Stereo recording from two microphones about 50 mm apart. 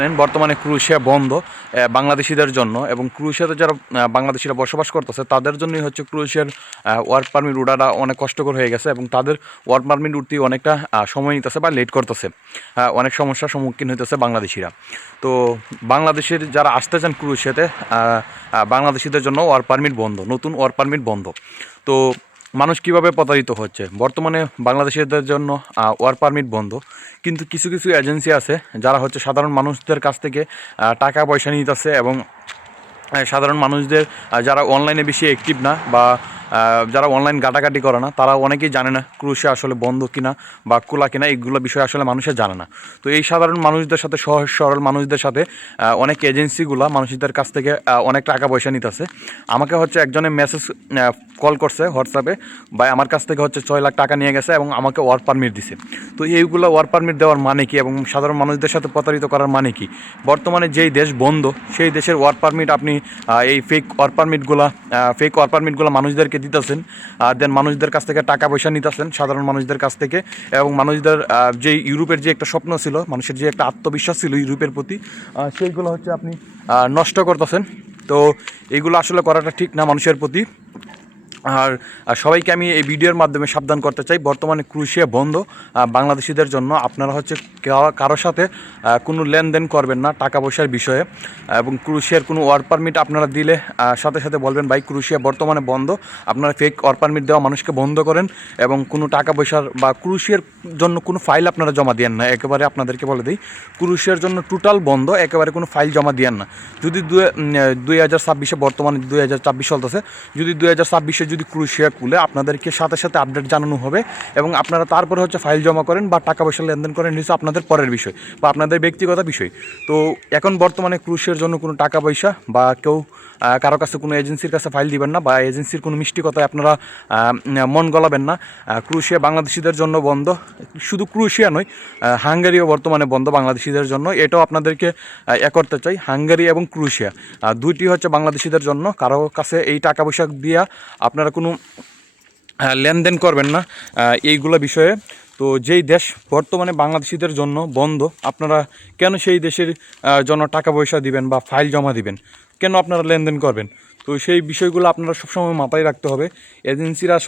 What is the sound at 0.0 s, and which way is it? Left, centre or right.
Speech, left.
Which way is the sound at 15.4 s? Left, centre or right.
Left.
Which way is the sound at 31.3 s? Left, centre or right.
Left.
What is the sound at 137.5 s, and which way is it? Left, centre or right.
Speech, left.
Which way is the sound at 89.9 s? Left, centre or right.
Left.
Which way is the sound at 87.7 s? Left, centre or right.
Left.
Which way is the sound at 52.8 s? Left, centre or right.
Left.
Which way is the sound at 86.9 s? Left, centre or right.
Left.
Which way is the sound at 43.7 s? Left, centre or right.
Left.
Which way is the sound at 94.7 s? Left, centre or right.
Left.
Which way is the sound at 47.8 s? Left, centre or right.
Left.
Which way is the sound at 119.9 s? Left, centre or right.
Left.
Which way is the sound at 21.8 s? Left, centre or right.
Left.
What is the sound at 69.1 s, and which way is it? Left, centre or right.
Speech, left.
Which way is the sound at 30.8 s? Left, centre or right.
Left.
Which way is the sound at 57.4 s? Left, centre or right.
Left.